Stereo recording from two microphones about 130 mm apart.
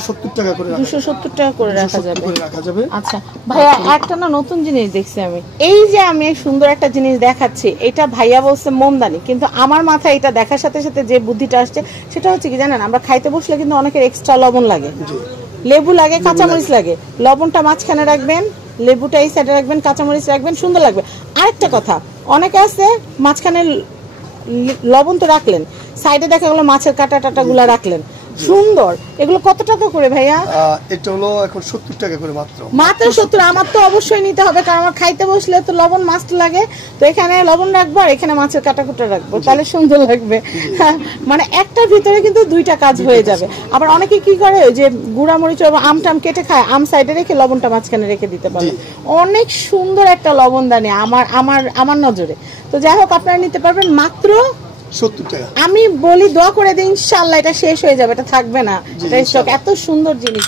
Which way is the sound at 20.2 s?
40° right (ahead or behind).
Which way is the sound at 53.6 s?
45° right (ahead or behind).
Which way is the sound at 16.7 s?
30° right (ahead or behind).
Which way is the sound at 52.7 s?
25° right (ahead or behind).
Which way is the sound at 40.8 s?
30° right (ahead or behind).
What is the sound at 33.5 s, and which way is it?
A woman's voice, 45° right (ahead or behind).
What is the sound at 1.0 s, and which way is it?
Speech, 50° right (ahead or behind).